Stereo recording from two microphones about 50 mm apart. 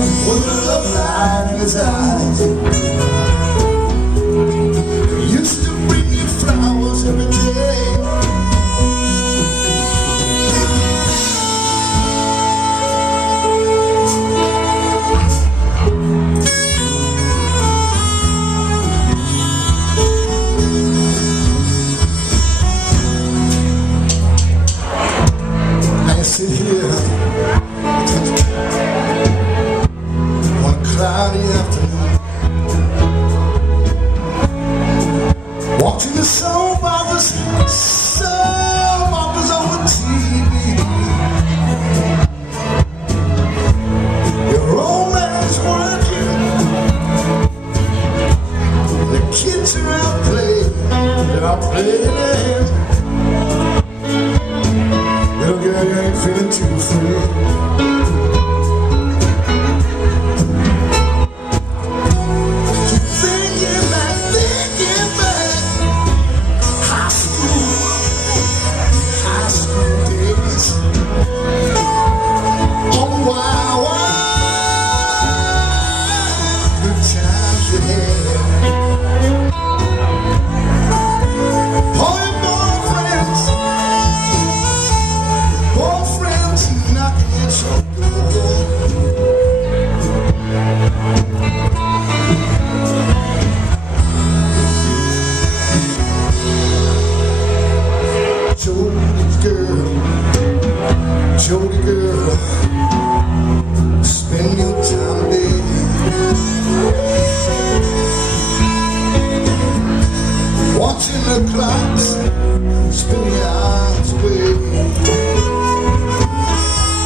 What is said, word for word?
with the love light in his eyes. He used to bring you flowers every day. I sit here one cloudy afternoon, watching the soap operas, soap operas on the T V. Your old man's working, the kids are out playing, they're out playing. Little girl, you ain't feeling too free. Keep thinking back, thinking back. High school, high school days. Oh, wow, wow. Good times you had. All your boyfriends, boyfriends knocking at your door. Jody girl, Jody girl, spend your time there. Watching the clocks spin your eyes away.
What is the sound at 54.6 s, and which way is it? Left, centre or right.
Music, left.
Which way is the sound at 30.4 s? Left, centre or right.
Left.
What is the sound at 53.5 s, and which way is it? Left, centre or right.
Music, right.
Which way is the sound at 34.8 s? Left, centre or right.
Left.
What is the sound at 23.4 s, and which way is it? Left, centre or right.
Music, left.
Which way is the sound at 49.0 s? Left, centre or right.
Left.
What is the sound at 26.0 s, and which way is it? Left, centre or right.
Music, left.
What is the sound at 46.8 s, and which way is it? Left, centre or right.
Music, left.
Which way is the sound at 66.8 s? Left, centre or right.
Left.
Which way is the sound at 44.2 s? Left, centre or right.
Left.